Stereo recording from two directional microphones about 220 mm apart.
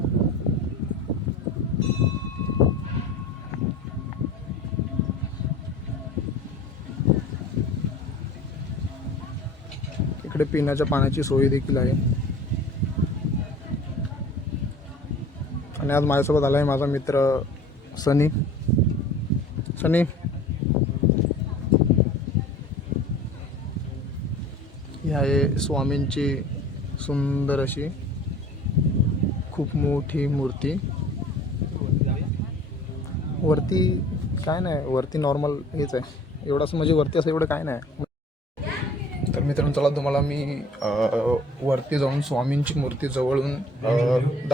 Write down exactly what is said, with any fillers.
इकडे पिण्याच्या पाण्याची सोय देखील आहे. आणि आज माझ्यासोबत आला आहे माझा मित्र सनी. सनी ही आहे स्वामींची सुंदर अशी खूप मोठी मूर्ती. वरती काय नाही, वरती नॉर्मल हेच आहे एवढंच, म्हणजे वरती असं एवढं काय नाही. तर मित्रांनो चला तुम्हाला मी वरती जाऊन स्वामींची मूर्ती जवळून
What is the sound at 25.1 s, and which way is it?
A man's voice, centre (ahead or behind).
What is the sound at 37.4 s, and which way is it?
Speech, 10° left (ahead or behind).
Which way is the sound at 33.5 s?
15° left (ahead or behind).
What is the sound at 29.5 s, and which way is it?
Speech, 10° left (ahead or behind).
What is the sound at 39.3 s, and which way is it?
A man's voice, 5° left (ahead or behind).